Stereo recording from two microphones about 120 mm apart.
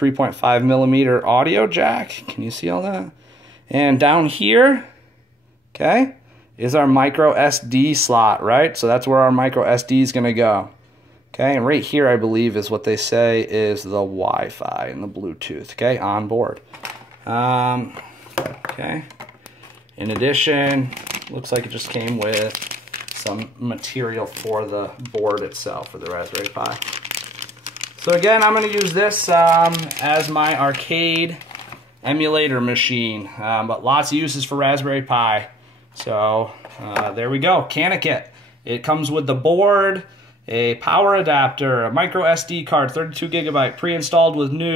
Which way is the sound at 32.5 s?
40° right (ahead or behind).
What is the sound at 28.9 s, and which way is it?
Speech, 40° right (ahead or behind).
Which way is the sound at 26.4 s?
60° right (ahead or behind).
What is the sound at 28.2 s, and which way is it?
Speech, 30° right (ahead or behind).